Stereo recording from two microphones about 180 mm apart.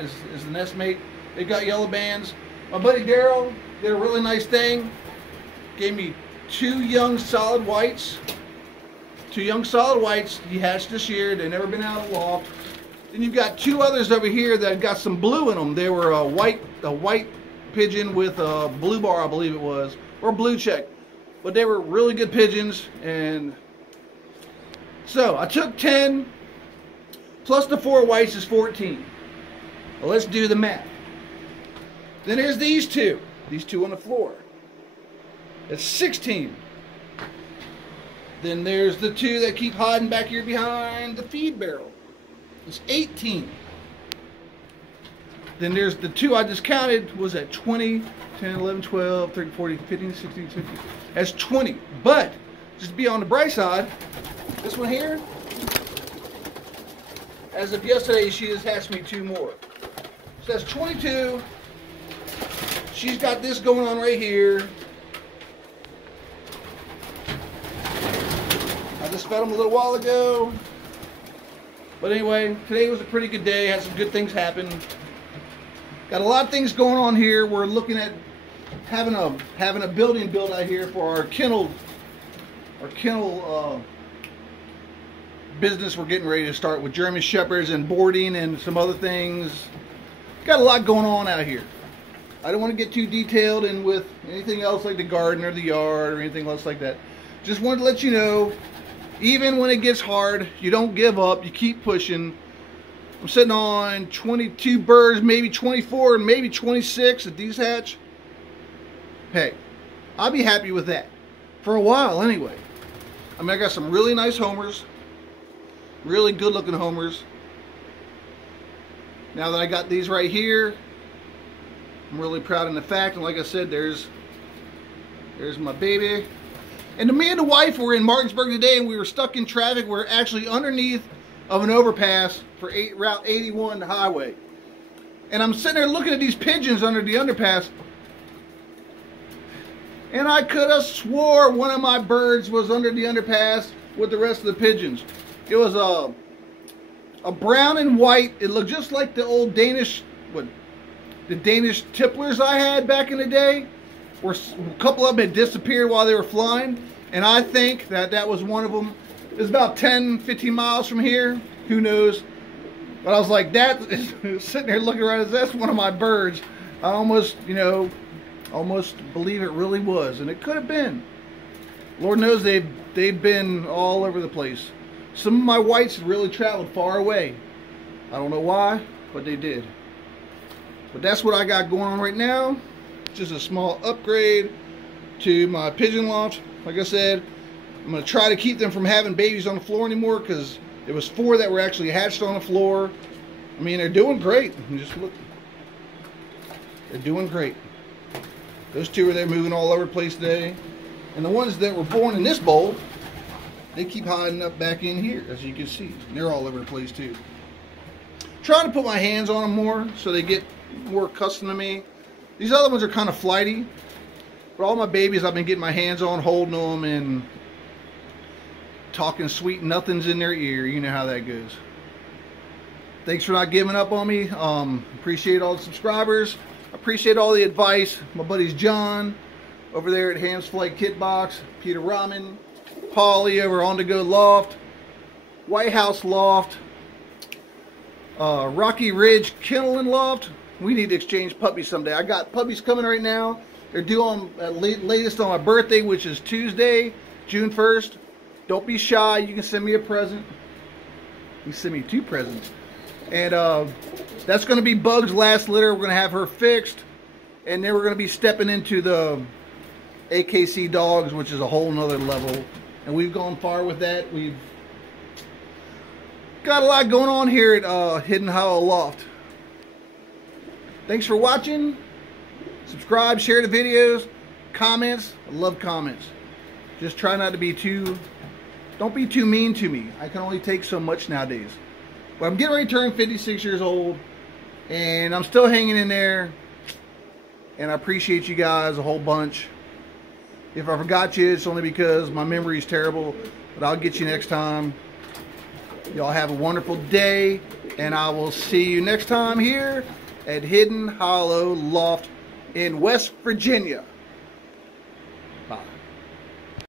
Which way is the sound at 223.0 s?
15° left (ahead or behind).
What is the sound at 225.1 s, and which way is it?
A man's voice, 20° left (ahead or behind).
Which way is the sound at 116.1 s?
Centre (ahead or behind).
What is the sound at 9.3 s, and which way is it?
A man's voice, centre (ahead or behind).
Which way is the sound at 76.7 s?
15° left (ahead or behind).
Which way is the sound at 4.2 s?
Centre (ahead or behind).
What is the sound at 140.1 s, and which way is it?
Speech, 10° left (ahead or behind).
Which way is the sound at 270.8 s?
10° left (ahead or behind).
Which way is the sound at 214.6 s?
Centre (ahead or behind).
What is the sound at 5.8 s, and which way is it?
A man's voice, centre (ahead or behind).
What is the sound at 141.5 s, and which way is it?
A man's voice, 5° left (ahead or behind).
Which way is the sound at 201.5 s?
Centre (ahead or behind).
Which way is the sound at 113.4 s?
5° left (ahead or behind).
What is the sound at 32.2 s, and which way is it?
Speech, centre (ahead or behind).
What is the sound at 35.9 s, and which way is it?
Speech, centre (ahead or behind).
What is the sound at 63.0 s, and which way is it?
Speech, centre (ahead or behind).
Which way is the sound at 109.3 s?
5° left (ahead or behind).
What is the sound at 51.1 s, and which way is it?
Speech, 5° left (ahead or behind).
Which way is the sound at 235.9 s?
10° left (ahead or behind).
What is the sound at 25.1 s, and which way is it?
Speech, 5° left (ahead or behind).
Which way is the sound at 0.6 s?
Centre (ahead or behind).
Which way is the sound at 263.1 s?
30° left (ahead or behind).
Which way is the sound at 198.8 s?
Centre (ahead or behind).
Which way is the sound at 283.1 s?
30° left (ahead or behind).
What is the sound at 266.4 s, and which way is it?
Speech, 10° left (ahead or behind).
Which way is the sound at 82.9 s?
10° left (ahead or behind).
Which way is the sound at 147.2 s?
10° left (ahead or behind).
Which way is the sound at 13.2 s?
Centre (ahead or behind).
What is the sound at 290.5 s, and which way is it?
Speech, 15° left (ahead or behind).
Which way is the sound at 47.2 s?
5° left (ahead or behind).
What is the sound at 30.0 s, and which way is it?
Speech, centre (ahead or behind).